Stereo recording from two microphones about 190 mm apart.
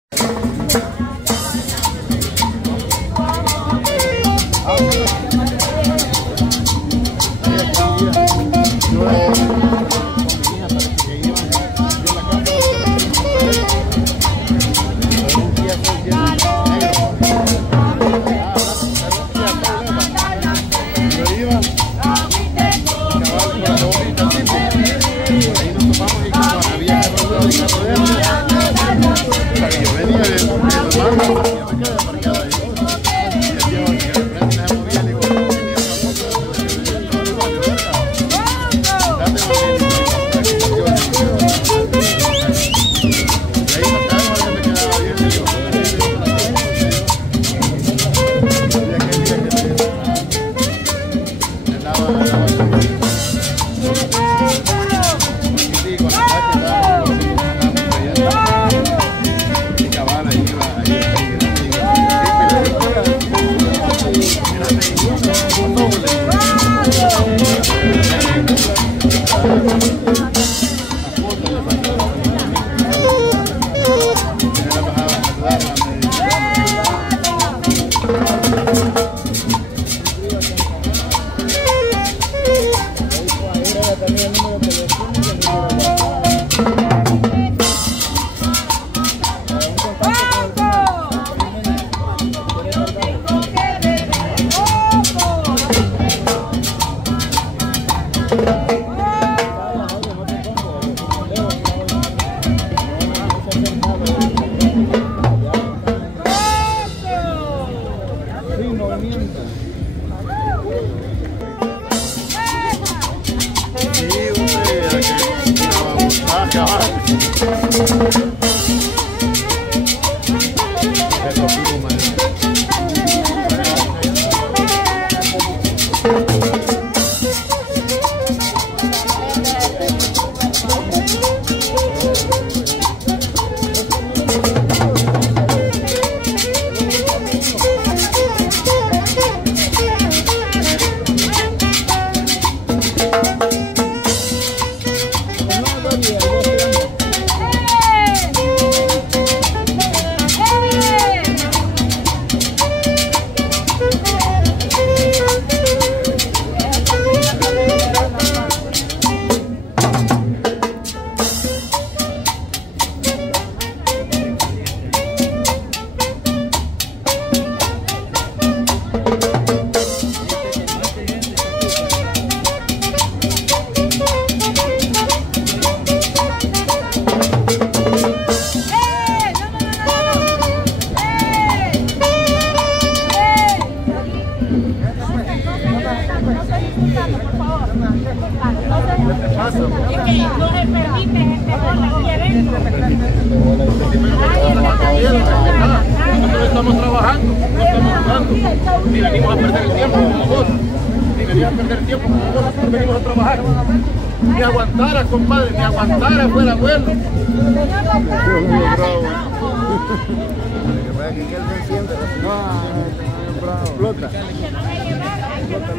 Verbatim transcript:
Estamos trabajando, no estamos jugando, ni venimos a perder el tiempo como vos, ni venimos a perder el tiempo como vos, nosotros venimos a trabajar. Ni aguantara, compadre, ni aguantara fuera bueno. Que vaya que él se enciende, no, explota.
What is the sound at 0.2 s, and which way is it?
Music, 15° right (ahead or behind).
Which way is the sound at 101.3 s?
Centre (ahead or behind).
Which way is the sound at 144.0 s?
5° right (ahead or behind).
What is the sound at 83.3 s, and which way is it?
Music, 10° right (ahead or behind).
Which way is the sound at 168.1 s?
Centre (ahead or behind).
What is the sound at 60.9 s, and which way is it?
Salsa music, 5° right (ahead or behind).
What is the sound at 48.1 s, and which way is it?
Music, centre (ahead or behind).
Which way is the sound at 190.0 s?
25° left (ahead or behind).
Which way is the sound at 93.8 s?
5° left (ahead or behind).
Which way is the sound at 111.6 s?
5° right (ahead or behind).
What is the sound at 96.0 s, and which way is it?
Salsa music, 5° right (ahead or behind).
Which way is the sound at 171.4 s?
Centre (ahead or behind).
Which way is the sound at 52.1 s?
15° right (ahead or behind).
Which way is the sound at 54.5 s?
5° right (ahead or behind).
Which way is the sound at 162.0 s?
5° right (ahead or behind).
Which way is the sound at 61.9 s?
5° right (ahead or behind).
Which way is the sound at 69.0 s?
5° left (ahead or behind).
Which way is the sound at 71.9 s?
10° right (ahead or behind).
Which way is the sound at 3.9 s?
15° right (ahead or behind).